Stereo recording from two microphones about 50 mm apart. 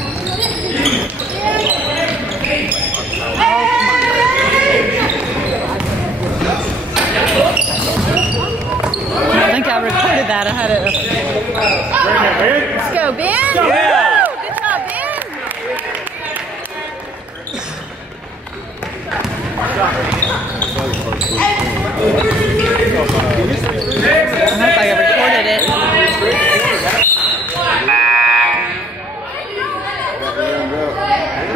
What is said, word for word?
I think I recorded that. I had it. Let's go, Ben. Yeah. Woo! Good job, Ben. I don't know if I recorded it.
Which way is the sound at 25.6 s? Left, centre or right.
Right.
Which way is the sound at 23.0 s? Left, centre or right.
Centre.